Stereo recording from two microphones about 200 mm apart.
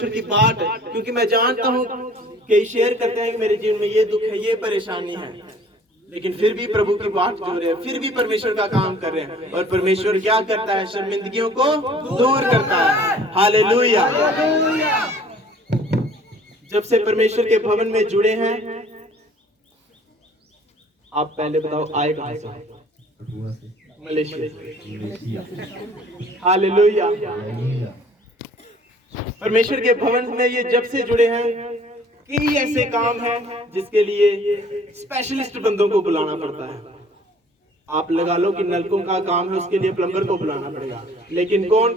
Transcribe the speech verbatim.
की बात, क्योंकि मैं जानता हूँ कई शेयर करते हैं कि मेरे जीवन में ये दुख है, ये परेशानी है, लेकिन फिर भी प्रभु की बात जो रहे हैं, फिर भी परमेश्वर का काम कर रहे हैं। और परमेश्वर क्या करता है? शर्मिंदगियों को दूर करता है। हालेलुया। जब से परमेश्वर के भवन में जुड़े हैं, आप पहले बताओ आए कहां से? मलेशिया। हालेलुया। परमेश्वर के भवन में ये जब से जुड़े हैं, कई ऐसे काम हैं जिसके लिए स्पेशलिस्ट बंदों को बुलाना पड़ता है। आप लगा लो कि नलकों का काम है, उसके लिए प्लम्बर को बुलाना पड़ेगा, लेकिन कौन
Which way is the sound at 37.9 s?
35° right (ahead or behind).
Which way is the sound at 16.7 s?
35° right (ahead or behind).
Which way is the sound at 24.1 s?
30° right (ahead or behind).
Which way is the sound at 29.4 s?
40° right (ahead or behind).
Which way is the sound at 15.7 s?
55° right (ahead or behind).